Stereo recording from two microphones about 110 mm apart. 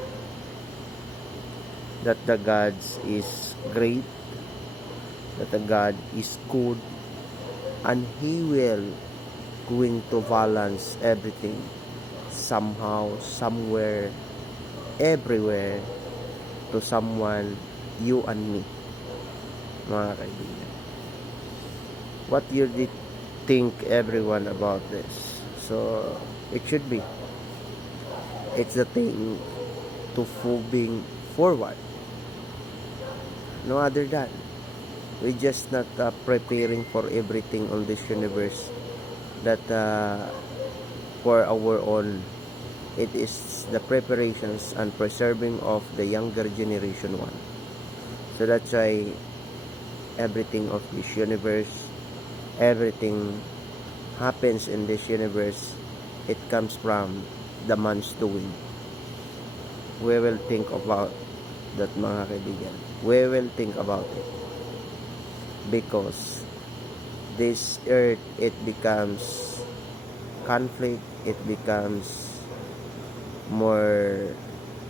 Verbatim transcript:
that the God is great, that the God is good, and He will going to balance everything somehow, somewhere, everywhere to someone, you and me, mga kaibigan. What you did think everyone about this? So it should be, it's the thing to moving forward, no other than we just not uh, preparing for everything on this universe, that uh, for our own, it is the preparations and preserving of the younger generation one. So that's why everything of this universe, everything happens in this universe, it comes from the man's doing. We will think about that, mga kaibigan. We will think about it, because this earth, it becomes conflict, it becomes more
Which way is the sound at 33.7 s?
20° left (ahead or behind).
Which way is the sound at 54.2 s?
20° left (ahead or behind).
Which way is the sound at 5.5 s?
15° left (ahead or behind).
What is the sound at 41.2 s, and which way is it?
Speech, 20° left (ahead or behind).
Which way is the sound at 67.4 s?
20° left (ahead or behind).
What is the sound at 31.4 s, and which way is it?
Speech, 25° left (ahead or behind).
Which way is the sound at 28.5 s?
20° left (ahead or behind).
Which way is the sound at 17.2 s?
20° left (ahead or behind).